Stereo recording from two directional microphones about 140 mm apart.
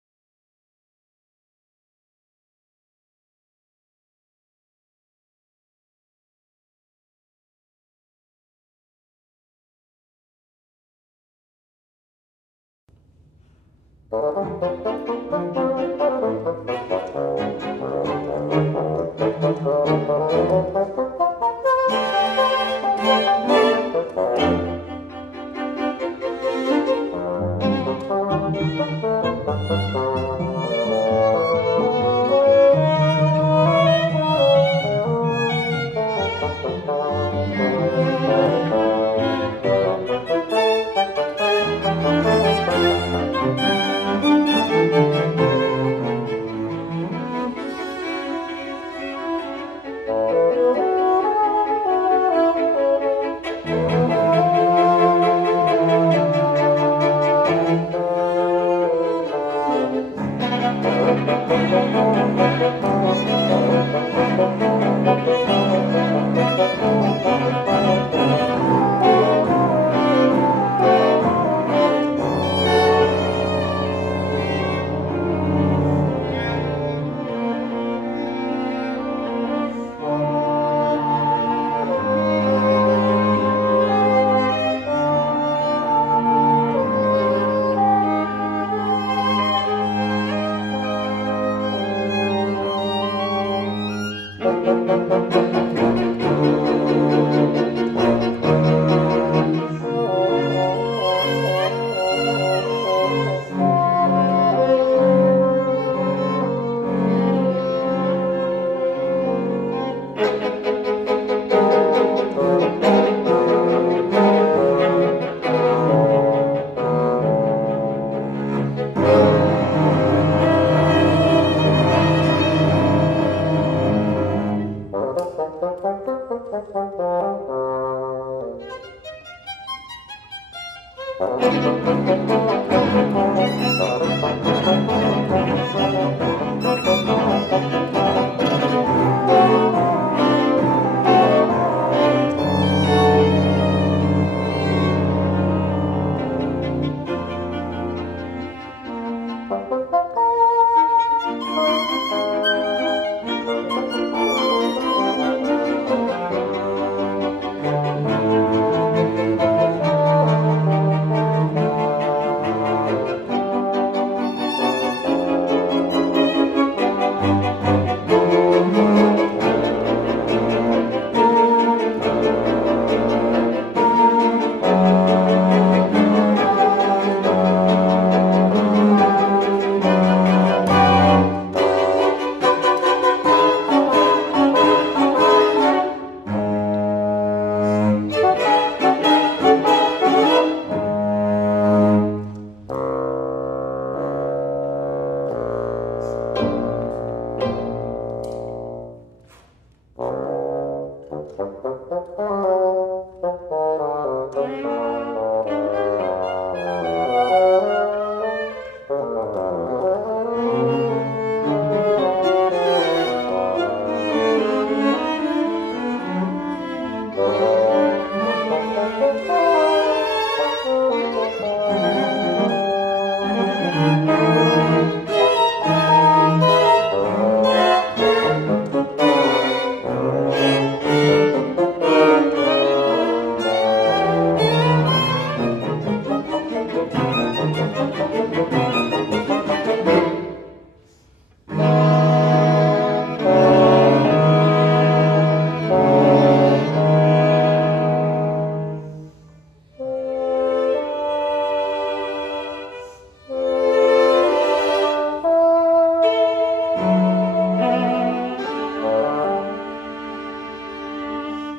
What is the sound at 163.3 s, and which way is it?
Music, 25° left (ahead or behind).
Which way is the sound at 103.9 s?
20° left (ahead or behind).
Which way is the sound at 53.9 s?
15° left (ahead or behind).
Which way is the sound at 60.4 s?
20° left (ahead or behind).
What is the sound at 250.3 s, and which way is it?
Music, 20° left (ahead or behind).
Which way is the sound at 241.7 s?
25° left (ahead or behind).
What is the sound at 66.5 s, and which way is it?
Music, 25° left (ahead or behind).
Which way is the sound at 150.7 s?
20° left (ahead or behind).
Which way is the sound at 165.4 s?
25° left (ahead or behind).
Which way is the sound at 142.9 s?
10° right (ahead or behind).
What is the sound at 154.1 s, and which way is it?
Music, 25° left (ahead or behind).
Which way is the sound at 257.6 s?
10° right (ahead or behind).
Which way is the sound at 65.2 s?
15° left (ahead or behind).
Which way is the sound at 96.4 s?
20° left (ahead or behind).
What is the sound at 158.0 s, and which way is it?
Music, 20° left (ahead or behind).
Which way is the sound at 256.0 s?
15° left (ahead or behind).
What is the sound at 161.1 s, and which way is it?
Brass instrument, 20° left (ahead or behind).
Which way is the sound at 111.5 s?
25° left (ahead or behind).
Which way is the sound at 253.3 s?
25° left (ahead or behind).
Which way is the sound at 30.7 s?
25° left (ahead or behind).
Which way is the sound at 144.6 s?
20° left (ahead or behind).